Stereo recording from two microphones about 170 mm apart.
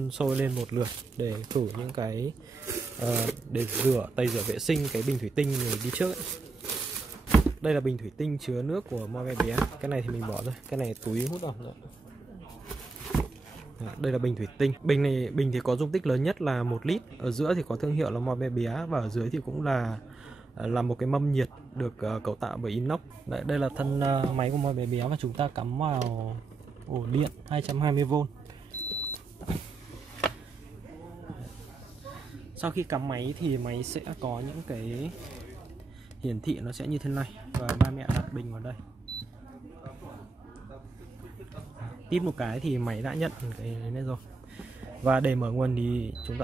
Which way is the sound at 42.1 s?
Centre (ahead or behind).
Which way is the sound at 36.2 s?
Centre (ahead or behind).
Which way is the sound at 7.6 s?
5° right (ahead or behind).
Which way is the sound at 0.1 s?
5° right (ahead or behind).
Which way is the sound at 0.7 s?
25° right (ahead or behind).